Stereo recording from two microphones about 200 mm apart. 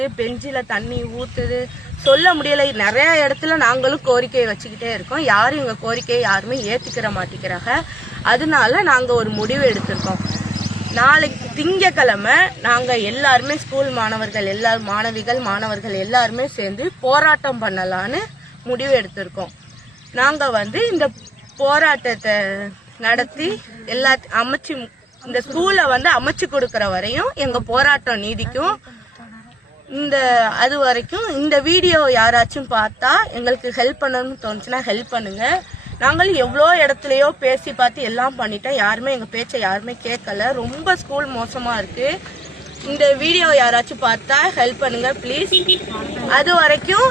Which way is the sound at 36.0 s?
10° left (ahead or behind).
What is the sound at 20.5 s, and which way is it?
Speech, centre (ahead or behind).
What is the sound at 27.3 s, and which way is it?
Speech, 15° left (ahead or behind).